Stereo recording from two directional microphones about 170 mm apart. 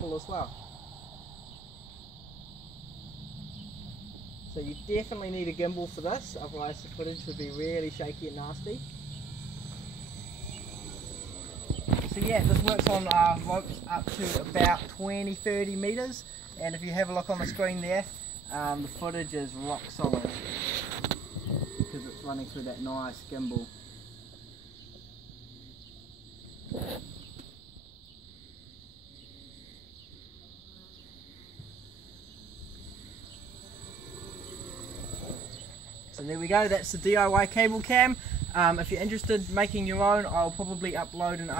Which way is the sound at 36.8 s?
15° left (ahead or behind).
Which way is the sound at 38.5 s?
5° right (ahead or behind).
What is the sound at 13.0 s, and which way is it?
Speech, centre (ahead or behind).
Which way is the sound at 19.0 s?
10° left (ahead or behind).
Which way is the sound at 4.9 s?
40° left (ahead or behind).